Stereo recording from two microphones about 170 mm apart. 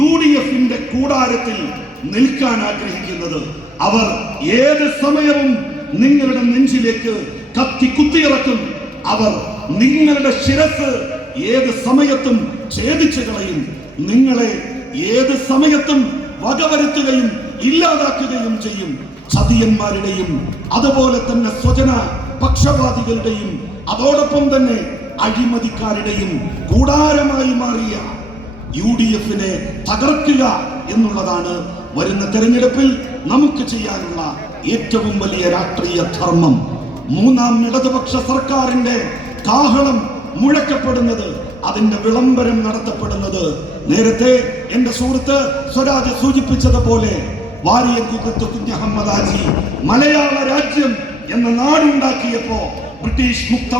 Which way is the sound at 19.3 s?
30° left (ahead or behind).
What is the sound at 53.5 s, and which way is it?
Speech, 15° left (ahead or behind).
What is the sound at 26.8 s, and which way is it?
A man's voice, 30° left (ahead or behind).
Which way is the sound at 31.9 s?
30° left (ahead or behind).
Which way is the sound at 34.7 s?
30° left (ahead or behind).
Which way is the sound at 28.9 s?
30° left (ahead or behind).